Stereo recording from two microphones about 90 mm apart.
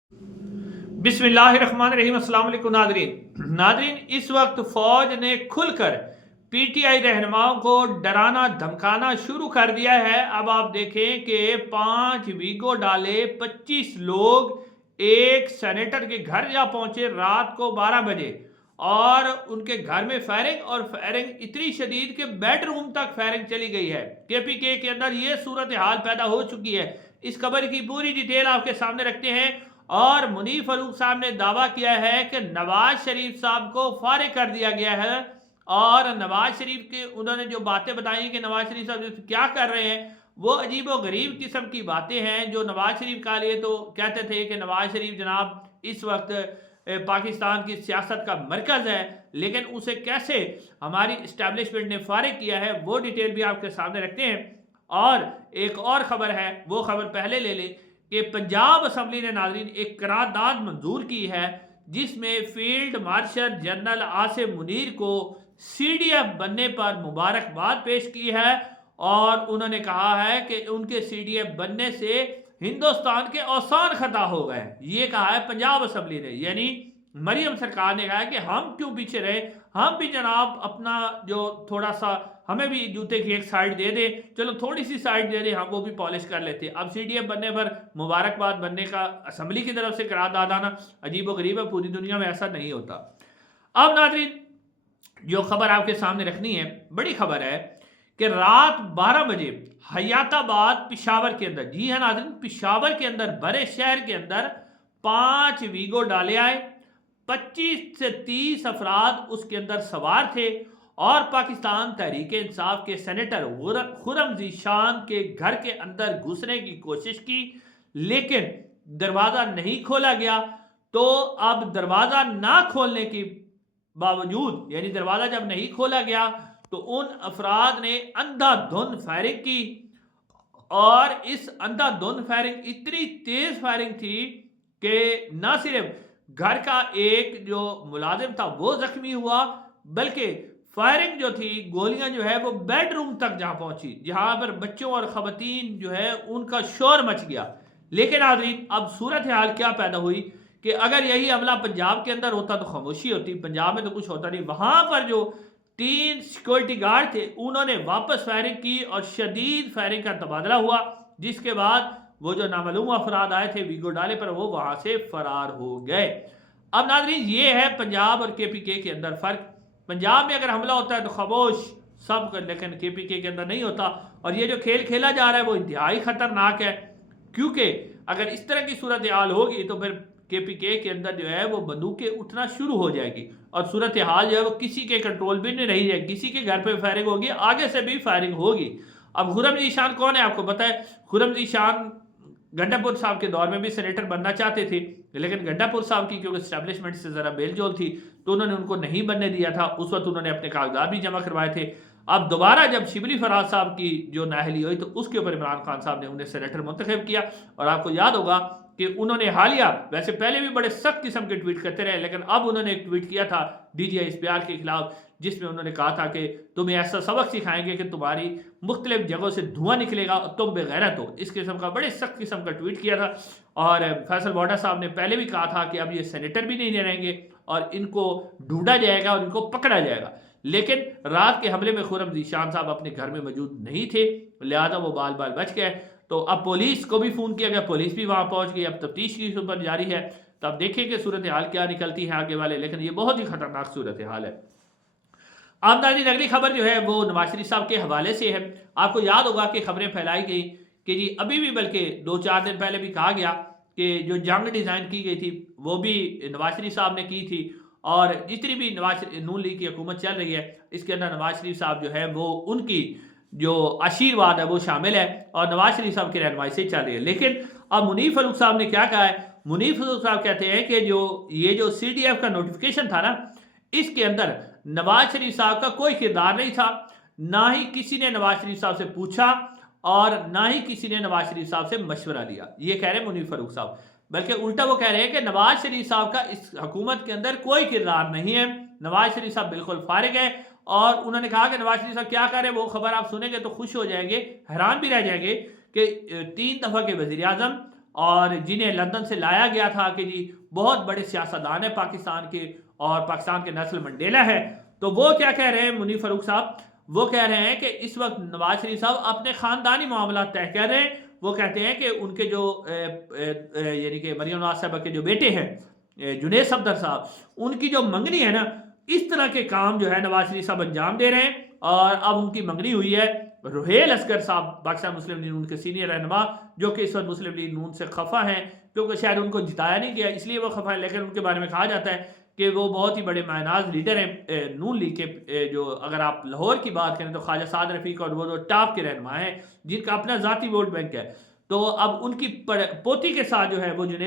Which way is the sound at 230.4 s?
20° right (ahead or behind).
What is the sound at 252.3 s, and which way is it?
A man's voice, 25° right (ahead or behind).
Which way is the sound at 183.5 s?
20° right (ahead or behind).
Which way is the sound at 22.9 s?
15° right (ahead or behind).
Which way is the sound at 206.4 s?
20° right (ahead or behind).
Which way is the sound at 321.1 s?
25° right (ahead or behind).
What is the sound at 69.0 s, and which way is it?
Speech, 20° right (ahead or behind).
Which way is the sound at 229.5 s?
20° right (ahead or behind).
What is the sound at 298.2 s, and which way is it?
A man's voice, 20° right (ahead or behind).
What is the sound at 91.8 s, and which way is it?
Speech, 20° right (ahead or behind).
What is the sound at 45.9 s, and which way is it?
A man's voice, 15° right (ahead or behind).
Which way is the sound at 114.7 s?
20° right (ahead or behind).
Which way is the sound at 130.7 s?
20° right (ahead or behind).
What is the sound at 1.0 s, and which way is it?
Speech, 15° right (ahead or behind).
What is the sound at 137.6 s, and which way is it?
Speech, 15° right (ahead or behind).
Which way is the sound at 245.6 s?
20° right (ahead or behind).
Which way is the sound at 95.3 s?
15° right (ahead or behind).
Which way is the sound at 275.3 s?
20° right (ahead or behind).